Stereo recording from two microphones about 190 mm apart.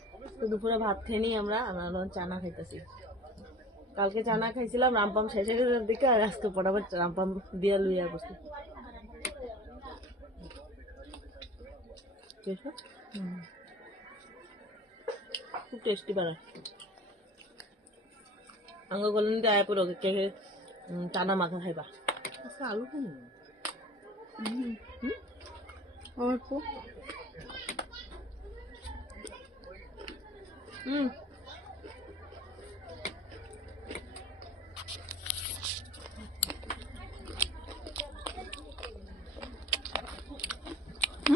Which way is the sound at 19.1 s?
25° right (ahead or behind).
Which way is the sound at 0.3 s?
20° right (ahead or behind).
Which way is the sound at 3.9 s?
20° right (ahead or behind).